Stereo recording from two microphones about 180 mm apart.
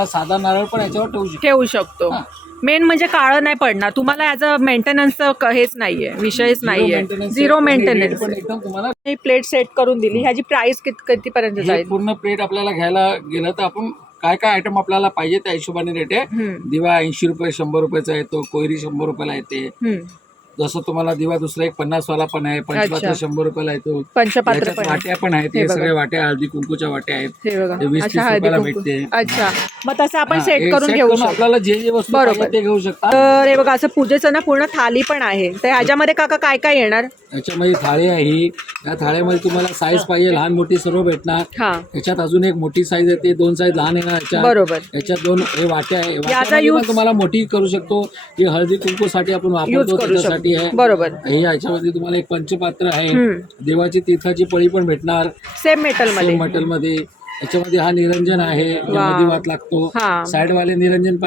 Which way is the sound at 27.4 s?
10° right (ahead or behind).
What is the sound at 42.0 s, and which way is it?
Speech, 30° left (ahead or behind).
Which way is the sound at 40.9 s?
30° left (ahead or behind).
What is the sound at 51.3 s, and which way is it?
Speech, 25° left (ahead or behind).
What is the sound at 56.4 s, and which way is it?
Speech, 35° left (ahead or behind).